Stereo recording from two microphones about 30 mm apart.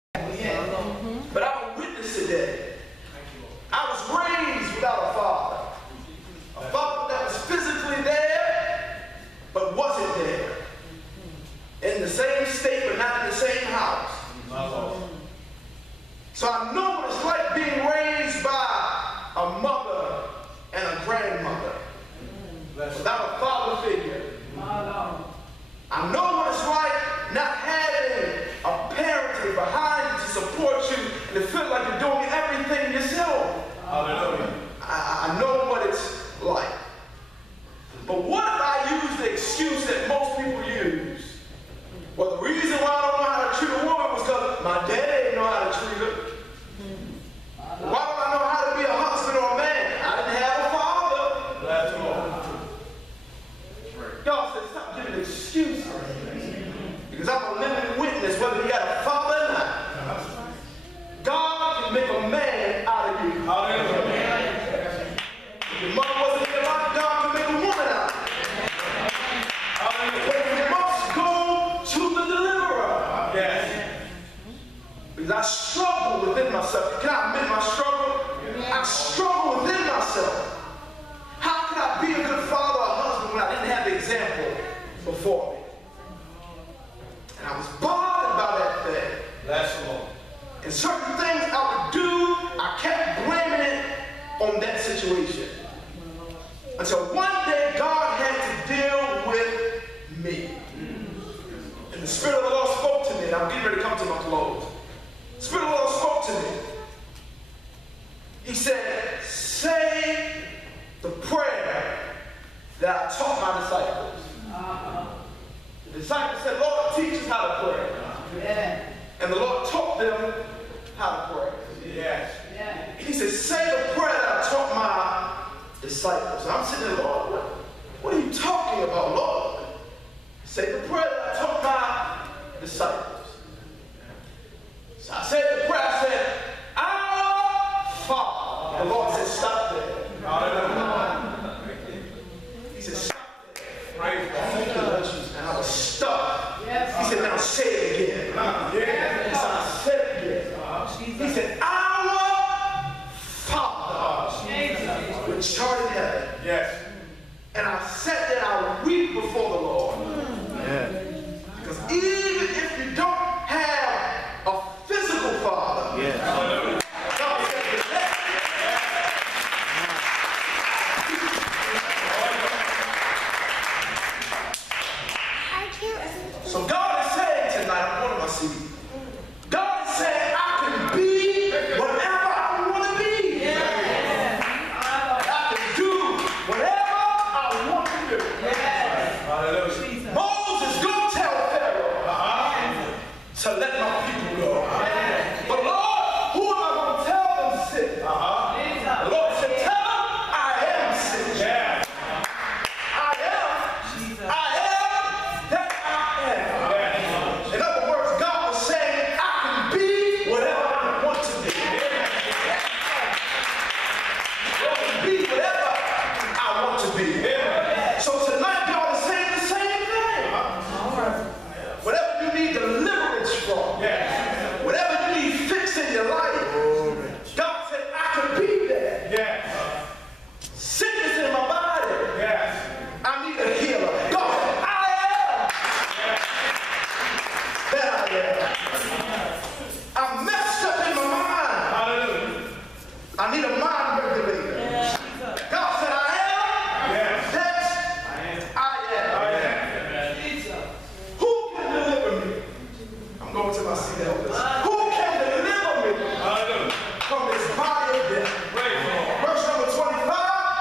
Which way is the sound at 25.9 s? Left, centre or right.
Left.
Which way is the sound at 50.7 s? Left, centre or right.
Centre.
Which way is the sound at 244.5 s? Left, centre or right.
Centre.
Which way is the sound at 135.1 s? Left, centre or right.
Centre.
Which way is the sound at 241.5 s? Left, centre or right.
Centre.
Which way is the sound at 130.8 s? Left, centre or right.
Centre.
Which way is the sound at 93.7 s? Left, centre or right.
Centre.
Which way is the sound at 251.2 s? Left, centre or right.
Centre.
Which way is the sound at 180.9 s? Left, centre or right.
Left.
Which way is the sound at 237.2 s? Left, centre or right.
Centre.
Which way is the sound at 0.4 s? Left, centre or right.
Centre.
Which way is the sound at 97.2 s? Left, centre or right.
Left.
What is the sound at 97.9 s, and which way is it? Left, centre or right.
Music, centre.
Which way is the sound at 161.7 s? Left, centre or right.
Left.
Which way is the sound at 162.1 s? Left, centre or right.
Centre.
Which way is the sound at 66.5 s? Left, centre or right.
Centre.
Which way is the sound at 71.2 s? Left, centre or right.
Centre.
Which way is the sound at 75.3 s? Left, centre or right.
Left.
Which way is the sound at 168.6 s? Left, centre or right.
Centre.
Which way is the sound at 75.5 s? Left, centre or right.
Centre.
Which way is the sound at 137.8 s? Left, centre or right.
Centre.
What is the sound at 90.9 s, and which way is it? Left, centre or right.
Music, centre.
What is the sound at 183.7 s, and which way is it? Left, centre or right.
Singing, centre.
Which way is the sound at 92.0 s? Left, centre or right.
Centre.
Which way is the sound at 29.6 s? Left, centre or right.
Centre.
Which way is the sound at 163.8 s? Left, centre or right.
Centre.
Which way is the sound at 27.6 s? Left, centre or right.
Centre.